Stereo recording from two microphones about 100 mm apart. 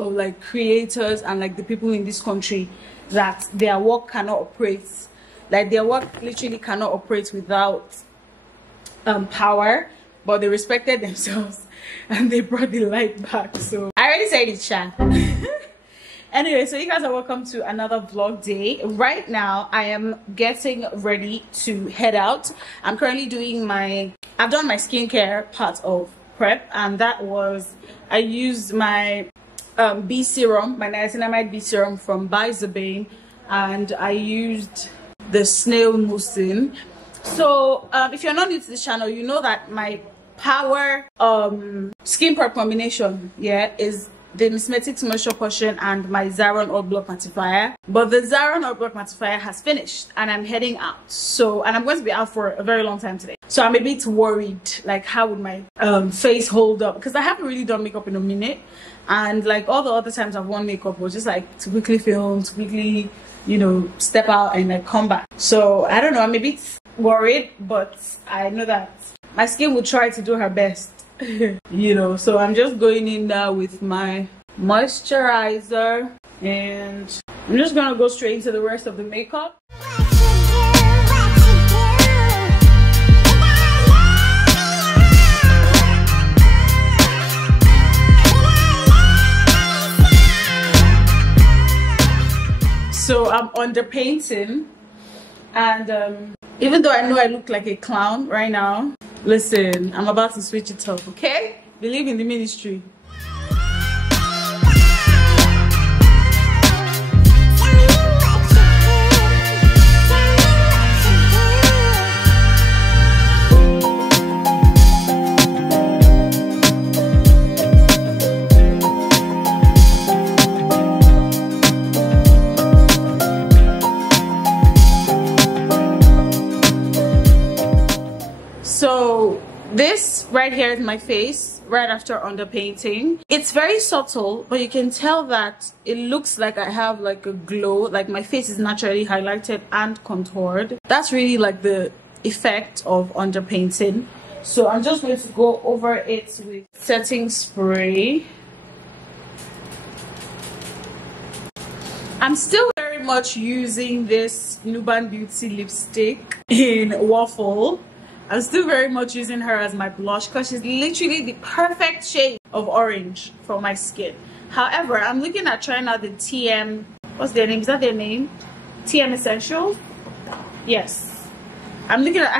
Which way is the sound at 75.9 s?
20° left (ahead or behind).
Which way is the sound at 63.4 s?
20° left (ahead or behind).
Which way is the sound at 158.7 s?
10° left (ahead or behind).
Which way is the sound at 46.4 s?
5° right (ahead or behind).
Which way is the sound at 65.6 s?
20° left (ahead or behind).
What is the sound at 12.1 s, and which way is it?
Speech, 5° left (ahead or behind).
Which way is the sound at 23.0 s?
10° right (ahead or behind).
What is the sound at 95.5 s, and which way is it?
A woman's voice, 20° left (ahead or behind).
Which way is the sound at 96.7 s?
5° right (ahead or behind).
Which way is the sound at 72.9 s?
5° right (ahead or behind).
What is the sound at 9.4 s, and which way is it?
Speech, 15° left (ahead or behind).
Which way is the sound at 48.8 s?
5° left (ahead or behind).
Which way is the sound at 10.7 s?
10° right (ahead or behind).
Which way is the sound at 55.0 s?
5° left (ahead or behind).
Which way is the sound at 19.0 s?
Centre (ahead or behind).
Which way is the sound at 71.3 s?
15° left (ahead or behind).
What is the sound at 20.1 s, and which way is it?
Speech, 10° left (ahead or behind).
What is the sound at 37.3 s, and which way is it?
A woman's voice, 15° left (ahead or behind).